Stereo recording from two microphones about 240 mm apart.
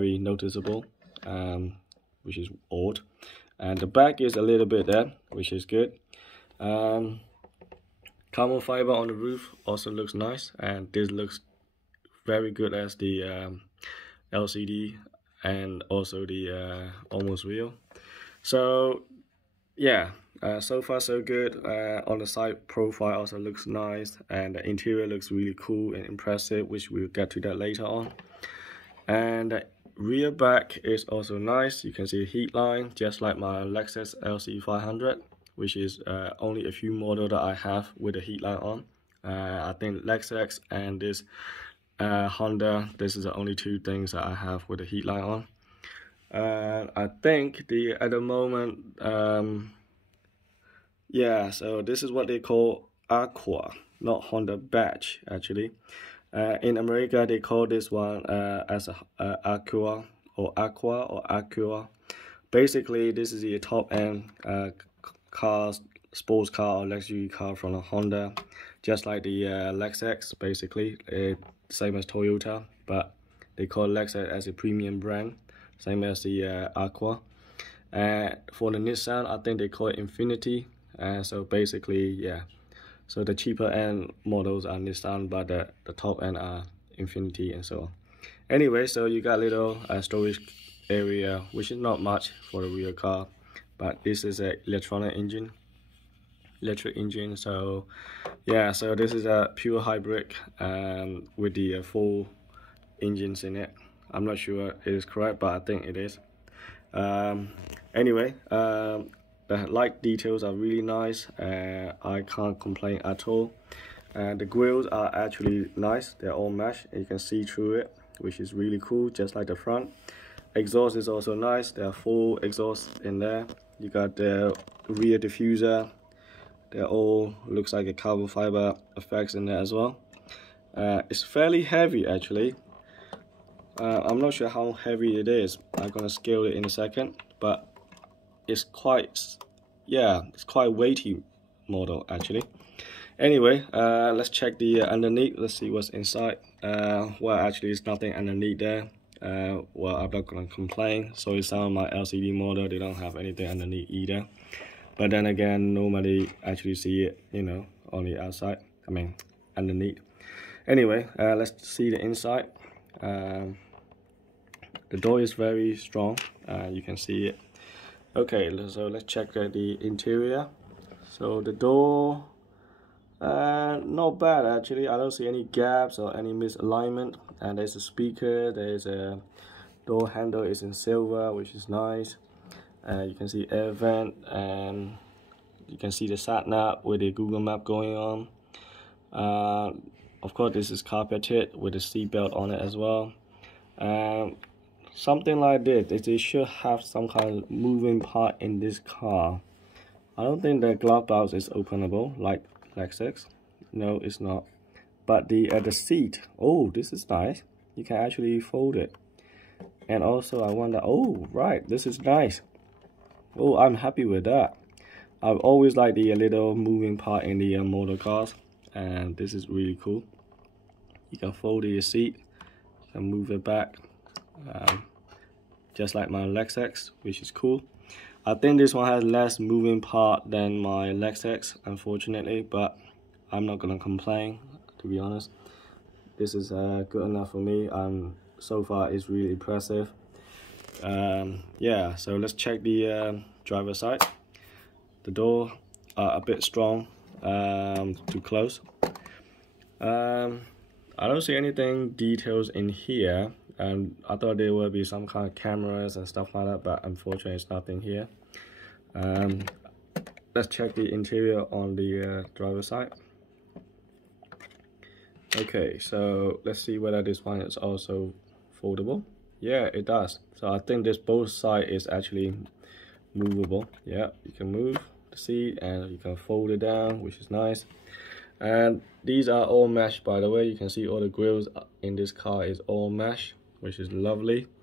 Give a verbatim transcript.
very noticeable, um, which is odd. And the back is a little bit there, which is good. Um, carbon fiber on the roof also looks nice, and this looks very good as the um, L C D and also the uh, almost real. So yeah, uh, so far so good. Uh, on the side profile also looks nice, and the interior looks really cool and impressive, which we'll get to that later on. And the rear back is also nice. You can see the heat line, just like my Lexus L C five hundred, which is uh, only a few models that I have with the heat line on. Uh, I think Lexus and this uh, Honda, this is the only two things that I have with the heat line on. Uh, I think the at the moment, um, yeah, so this is what they call Aqua, not Honda Badge actually. Uh, in America, they call this one uh, as a uh, Aqua or Aqua or Aqua. Basically, this is the top end uh, cars, sports car or luxury car from a Honda, just like the uh, Lexus. Basically, it, same as Toyota, but they call Lexus as a premium brand. Same as the uh, Aqua. And uh, for the Nissan, I think they call it Infinity. Uh, so basically, yeah. So the cheaper end models are Nissan, but the, the top end are Infinity and so on. Anyway, so you got a little uh, storage area, which is not much for the rear car, but this is an electronic engine, electric engine. So yeah, so this is a pure hybrid um, with the uh, full engines in it. I'm not sure it is correct, but I think it is. Um, anyway, um, the light details are really nice. Uh, I can't complain at all. And the grills are actually nice. They're all mesh. You can see through it, which is really cool, just like the front. Exhaust is also nice. There are full exhaust in there. You got the rear diffuser. They're all looks like a carbon fiber effects in there as well. Uh, it's fairly heavy actually. Uh, I'm not sure how heavy it is. I'm gonna scale it in a second, but it's quite, yeah, it's quite weighty model actually. Anyway, uh, let's check the uh, underneath. Let's see what's inside. Uh, well, actually, there's nothing underneath there. Uh, well, I'm not gonna complain. So it's some of my L C D model, they don't have anything underneath either. But then again, nobody actually see it, you know, on the outside. I mean, underneath. Anyway, uh, let's see the inside. Um, the door is very strong, uh, you can see it. Okay, so let's check uh, the interior. So the door, uh, not bad actually. I don't see any gaps or any misalignment. And there's a speaker, there's a door handle is in silver, which is nice. Uh, you can see air vent, and you can see the sat nav with the Google Map going on. Uh, Of course, this is carpeted with a seat belt on it as well. Um, something like this, they should have some kind of moving part in this car. I don't think the glove box is openable like Lexus. No, it's not. But the uh, the seat, oh, this is nice. You can actually fold it. And also, I wonder, oh, right, this is nice. Oh, I'm happy with that. I've always liked the uh, little moving part in the uh, motor cars. And this is really cool. You can fold your seat, you can move it back, um, just like my Lexus, which is cool. I think this one has less moving part than my Lexus, unfortunately, but I'm not gonna complain, to be honest. This is uh, good enough for me. Um, so far, it's really impressive. Um, yeah, so let's check the uh, driver's side. The door are a bit strong. Um, to close. Um, I don't see anything details in here, and I thought there would be some kind of cameras and stuff like that, but unfortunately, it's nothing here. Um, let's check the interior on the uh, driver's side. Okay, so let's see whether this one is also foldable. Yeah, it does. So I think this both side is actually movable. Yeah, you can move the seat and you can fold it down, which is nice. And these are all mesh, by the way. You can see all the grills in this car is all mesh, which is lovely.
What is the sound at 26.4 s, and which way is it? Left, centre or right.
Speech, left.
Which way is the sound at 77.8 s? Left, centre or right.
Left.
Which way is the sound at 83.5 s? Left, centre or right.
Left.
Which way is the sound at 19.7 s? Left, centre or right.
Centre.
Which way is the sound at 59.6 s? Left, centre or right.
Centre.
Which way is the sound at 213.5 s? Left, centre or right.
Centre.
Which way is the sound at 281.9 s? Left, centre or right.
Right.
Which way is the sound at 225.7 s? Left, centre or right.
Centre.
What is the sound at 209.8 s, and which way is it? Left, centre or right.
Speech, centre.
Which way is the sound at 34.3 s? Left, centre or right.
Centre.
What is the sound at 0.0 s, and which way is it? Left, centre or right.
Speech, centre.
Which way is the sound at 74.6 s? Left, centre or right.
Left.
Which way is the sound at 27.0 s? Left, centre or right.
Centre.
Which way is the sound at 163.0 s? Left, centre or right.
Centre.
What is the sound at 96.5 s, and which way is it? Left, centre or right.
Speech, centre.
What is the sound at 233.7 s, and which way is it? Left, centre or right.
Speech, right.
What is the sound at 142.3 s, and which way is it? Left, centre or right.
Speech, centre.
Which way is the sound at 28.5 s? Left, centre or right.
Centre.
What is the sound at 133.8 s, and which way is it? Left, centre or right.
Speech, centre.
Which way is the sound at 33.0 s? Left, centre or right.
Left.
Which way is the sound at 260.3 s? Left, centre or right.
Centre.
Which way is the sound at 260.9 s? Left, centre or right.
Centre.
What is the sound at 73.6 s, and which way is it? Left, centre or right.
Speech, centre.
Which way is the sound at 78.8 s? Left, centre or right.
Centre.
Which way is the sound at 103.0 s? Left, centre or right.
Centre.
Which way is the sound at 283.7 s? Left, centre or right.
Centre.